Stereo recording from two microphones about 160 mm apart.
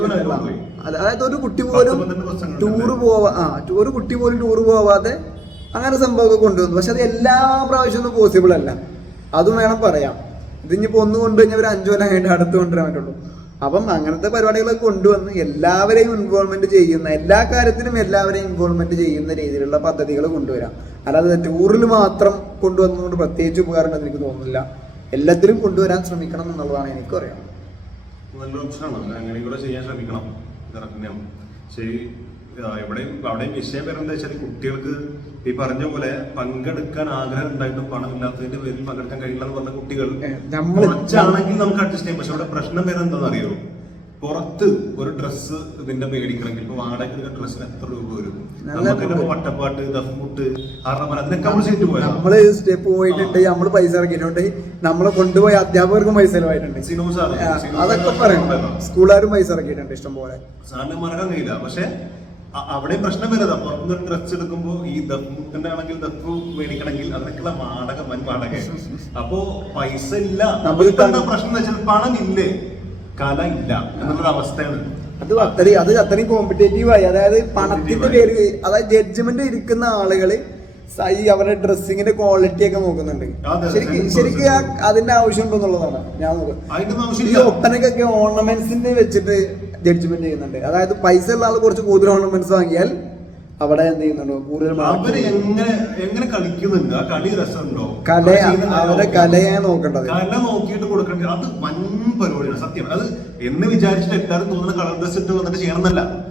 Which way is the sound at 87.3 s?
15° right (ahead or behind).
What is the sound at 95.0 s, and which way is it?
A man's voice, 5° left (ahead or behind).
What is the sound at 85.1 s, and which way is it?
A man's voice, 15° right (ahead or behind).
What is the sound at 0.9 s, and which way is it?
A man's voice, 15° right (ahead or behind).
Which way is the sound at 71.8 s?
5° left (ahead or behind).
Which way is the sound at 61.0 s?
5° left (ahead or behind).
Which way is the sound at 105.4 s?
Centre (ahead or behind).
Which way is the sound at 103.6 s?
10° left (ahead or behind).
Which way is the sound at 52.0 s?
15° right (ahead or behind).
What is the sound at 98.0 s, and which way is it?
A man's voice, 15° right (ahead or behind).